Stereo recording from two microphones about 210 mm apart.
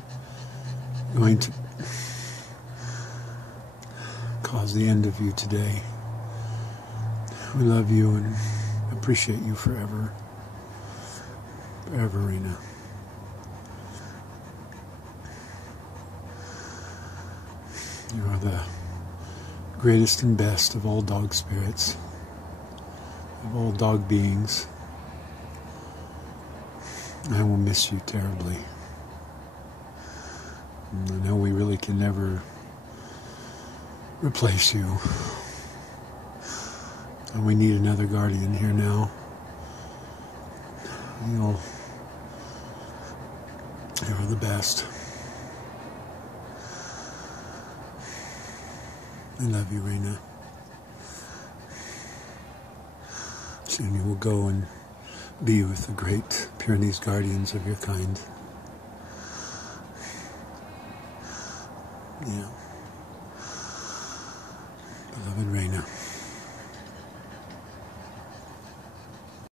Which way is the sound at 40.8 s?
15° left (ahead or behind).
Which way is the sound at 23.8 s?
15° left (ahead or behind).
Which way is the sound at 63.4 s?
10° left (ahead or behind).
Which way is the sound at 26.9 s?
15° left (ahead or behind).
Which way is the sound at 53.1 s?
10° left (ahead or behind).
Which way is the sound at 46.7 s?
10° left (ahead or behind).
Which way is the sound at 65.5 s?
15° left (ahead or behind).